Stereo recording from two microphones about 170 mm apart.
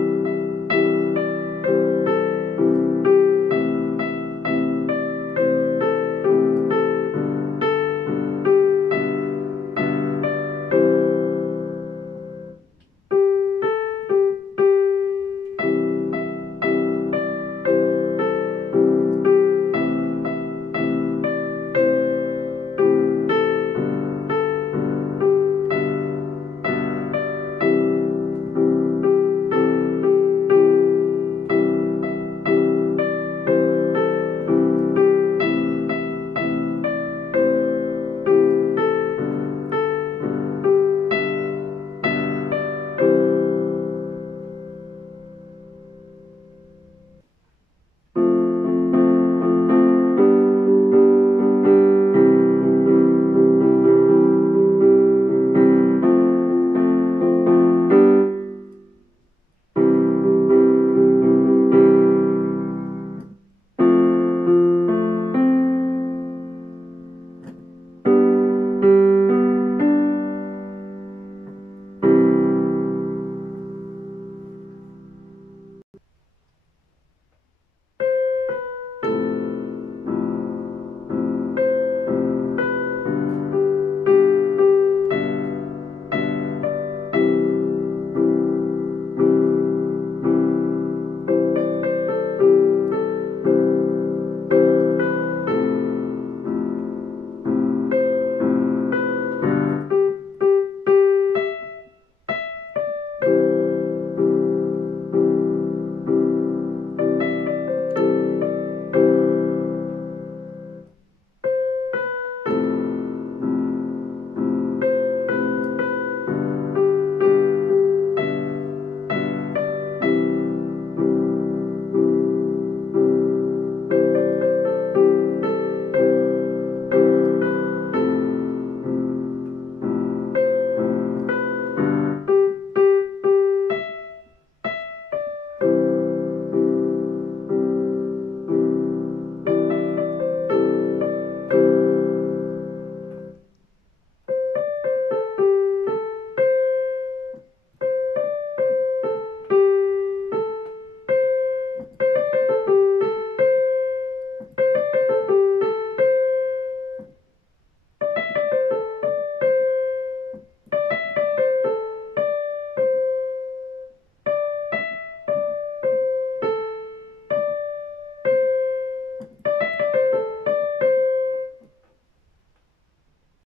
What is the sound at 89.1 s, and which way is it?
Keyboard, 25° right (ahead or behind).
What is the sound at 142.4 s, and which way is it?
Piano, 25° right (ahead or behind).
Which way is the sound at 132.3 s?
30° left (ahead or behind).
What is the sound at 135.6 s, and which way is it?
Keyboard, 25° right (ahead or behind).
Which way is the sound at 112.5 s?
30° left (ahead or behind).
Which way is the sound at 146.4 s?
25° right (ahead or behind).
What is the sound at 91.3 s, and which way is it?
Music, 25° right (ahead or behind).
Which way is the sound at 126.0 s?
25° right (ahead or behind).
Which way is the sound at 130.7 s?
25° right (ahead or behind).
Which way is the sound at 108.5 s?
30° right (ahead or behind).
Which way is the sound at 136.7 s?
25° right (ahead or behind).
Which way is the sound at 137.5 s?
20° right (ahead or behind).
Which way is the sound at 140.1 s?
35° right (ahead or behind).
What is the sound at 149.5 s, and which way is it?
Keyboard, 30° left (ahead or behind).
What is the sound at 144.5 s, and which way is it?
Music, 25° right (ahead or behind).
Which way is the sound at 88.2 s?
25° right (ahead or behind).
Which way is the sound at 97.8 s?
25° right (ahead or behind).